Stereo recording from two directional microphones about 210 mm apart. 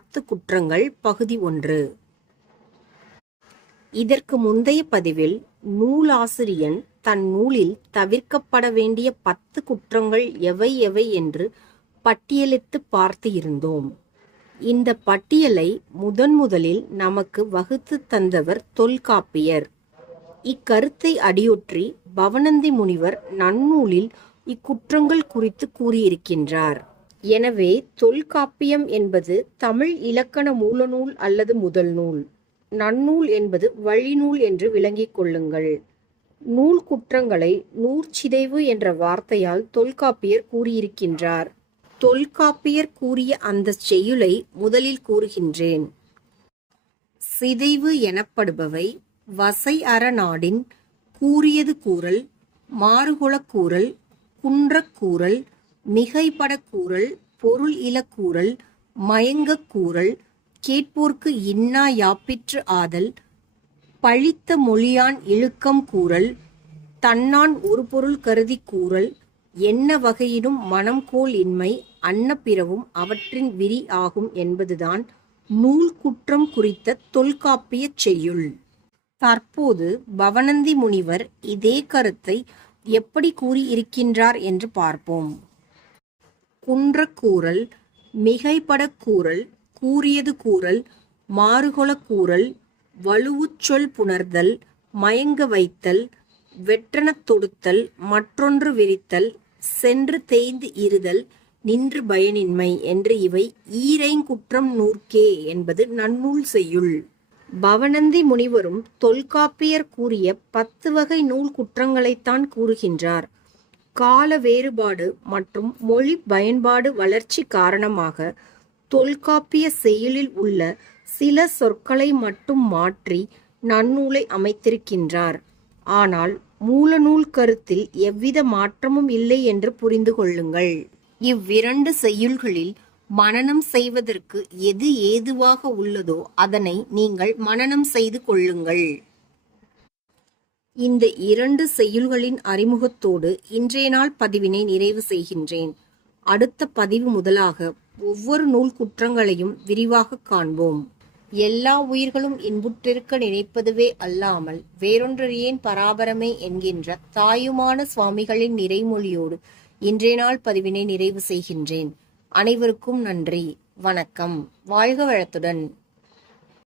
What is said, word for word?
பத்து குற்றங்கள் பகுதி ஒன்று. இதற்கு முந்தைய பதிவில் நூலாசிரியன் தன் நூலில் தவிர்க்கப்பட வேண்டிய பத்து குற்றங்கள் எவை எவை என்று பட்டியலிட்டு பார்த்து இருந்தோம். இந்த பட்டியலை முதன் முதலில் நமக்கு வகுத்து தந்தவர் தொல்காப்பியர். இக்கருத்தை அடியொற்றி பவணந்தி முனிவர் நன்னூலில் இக்குற்றங்கள் குறித்து கூறியிருக்கின்றார். எனவே தொல்காப்பியம் என்பது தமிழ் இலக்கண மூலநூல் அல்லது முதல் நூல். நன்னூல் என்பது வழிநூல் என்று விளங்கிக் கொள்ளுங்கள். நூல் குற்றங்களை நூற்சிதைவு என்ற வார்த்தையால் தொல்காப்பியர் கூறியிருக்கின்றார். தொல்காப்பியர் கூறிய அந்த செய்யுளை முதலில் கூறுகின்றேன். சிதைவு எனப்படுபவை வசை அற நாடின் கூறியது கூறல், மாறுகுளக் கூறல், குன்றக் கூறல், மிகைப்பட கூறல், பொருள் இலக்கூறல், மயங்கக் கூறல், கேட்போர்க்கு இன்னா யாப்பிற்று ஆதல், பழித்த மொழியான் இழுக்கம் கூறல், தன்னான் ஒரு பொருள் கருதி கூறல், என்ன வகையினும் மனம் கோல் இன்மை, அன்ன பிறவும் அவற்றின் விரி ஆகும் என்பதுதான் நூல் குற்றம் குறித்த தொல்காப்பிய செய்யுள். தற்போது பவணந்தி முனிவர் இதே கருத்தை எப்படி கூறியிருக்கின்றார் என்று பார்ப்போம். குன்றக்கூறல், மிகைப்படக் கூறல், கூறியது கூறல், மாறுகொளக் கூறல், வலுவுச்சொல் புணர்தல், மயங்க வைத்தல், வெற்றனத் தொடுத்தல், மற்றொன்று விரித்தல், சென்று தேய்ந்து இருதல், நின்று பயனின்மை என்று இவை ஈரைங்குற்றம் நூற்கே என்பது நன்னூல் செய்யுள். பவணந்தி முனிவரும் தொல்காப்பியர் கூறிய பத்து வகை நூல் குற்றங்களைத்தான் கூறுகின்றார். கால வேறுபாடு மற்றும் மொழி பயன்பாடு வளர்ச்சி காரணமாக தொல்காப்பிய செய்யுளில் உள்ள சில சொற்களை மட்டும் மாற்றி நன்னூலை அமைத்திருக்கின்றார். ஆனால் மூலநூல் கருத்தில் எவ்வித மாற்றமும் இல்லை என்று புரிந்து கொள்ளுங்கள். இவ்விரண்டு செய்யுள்களில் மனனம் செய்வதற்கு எது ஏதுவாக உள்ளதோ அதனை நீங்கள் மனனம் செய்து கொள்ளுங்கள். இந்த இரண்டு செய்யுள்களின் அறிமுகத்தோடு இன்றைய நாள் பதிவினை நிறைவு செய்கின்றேன். அடுத்த பதிவு முதலாக ஒவ்வொரு நூல் குற்றங்களையும் விரிவாக காண்போம். எல்லா உயிர்களும் இன்புற்றிருக்க நினைப்பதுவே அல்லாமல் வேறொன்றறியேன் பராபரமே என்கின்ற தாயுமான சுவாமிகளின் நிறைமொழியோடு இன்றைய நாள் பதிவினை நிறைவு செய்கின்றேன். அனைவருக்கும் நன்றி, வணக்கம், வாழ்க வளத்துடன்.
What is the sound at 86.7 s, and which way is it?
Speech, 45° right (ahead or behind).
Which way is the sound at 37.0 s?
55° right (ahead or behind).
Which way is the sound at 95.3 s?
55° right (ahead or behind).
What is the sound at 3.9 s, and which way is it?
A woman's voice, 50° right (ahead or behind).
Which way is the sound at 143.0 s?
45° right (ahead or behind).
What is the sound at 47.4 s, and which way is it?
A woman's voice, 45° right (ahead or behind).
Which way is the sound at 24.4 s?
55° right (ahead or behind).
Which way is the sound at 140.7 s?
45° right (ahead or behind).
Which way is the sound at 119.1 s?
55° right (ahead or behind).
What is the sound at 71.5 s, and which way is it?
Speech, 50° right (ahead or behind).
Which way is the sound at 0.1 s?
55° right (ahead or behind).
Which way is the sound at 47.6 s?
50° right (ahead or behind).